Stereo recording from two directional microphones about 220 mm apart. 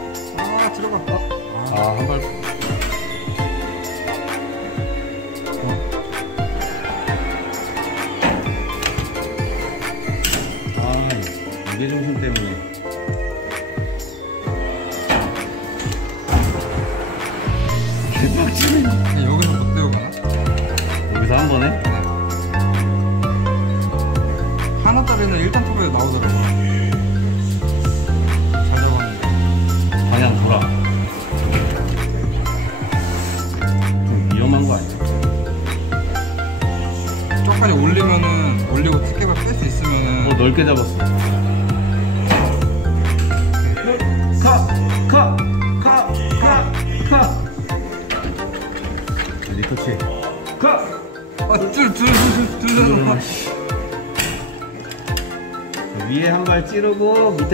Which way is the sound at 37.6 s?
40° right (ahead or behind).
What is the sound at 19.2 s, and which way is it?
Music, 35° right (ahead or behind).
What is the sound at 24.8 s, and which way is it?
Music, 35° right (ahead or behind).